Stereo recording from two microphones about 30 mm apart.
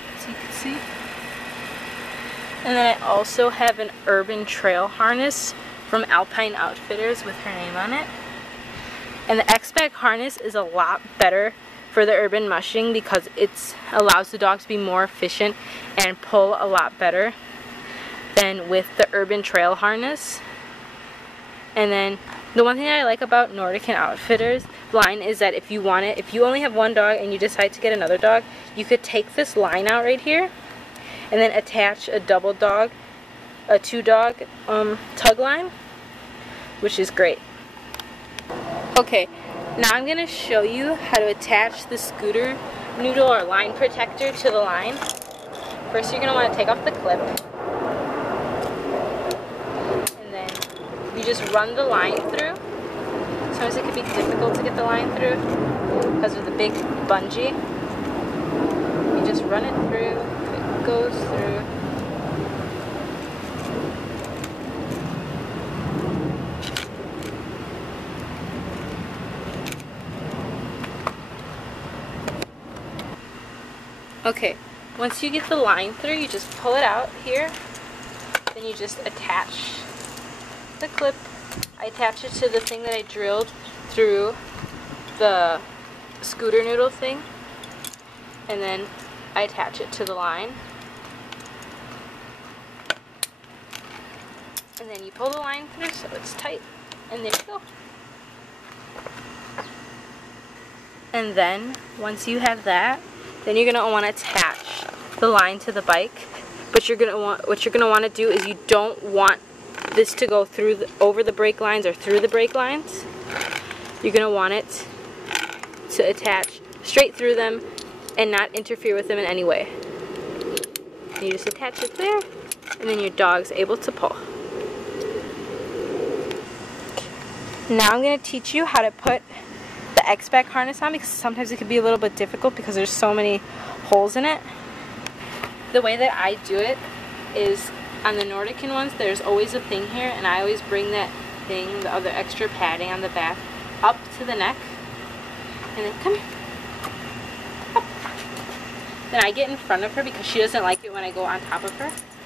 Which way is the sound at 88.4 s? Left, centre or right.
Left.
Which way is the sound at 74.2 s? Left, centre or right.
Centre.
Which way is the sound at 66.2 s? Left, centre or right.
Centre.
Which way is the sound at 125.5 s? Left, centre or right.
Centre.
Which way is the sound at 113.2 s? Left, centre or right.
Centre.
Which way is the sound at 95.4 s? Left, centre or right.
Centre.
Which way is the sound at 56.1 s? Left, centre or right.
Left.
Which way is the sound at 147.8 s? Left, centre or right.
Centre.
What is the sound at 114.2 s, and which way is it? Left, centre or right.
Speech, centre.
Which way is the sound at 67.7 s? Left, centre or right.
Left.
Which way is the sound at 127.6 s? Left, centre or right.
Centre.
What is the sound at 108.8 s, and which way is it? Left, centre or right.
Speech, centre.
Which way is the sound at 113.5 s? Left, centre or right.
Centre.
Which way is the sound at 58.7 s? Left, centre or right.
Centre.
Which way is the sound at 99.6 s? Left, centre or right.
Left.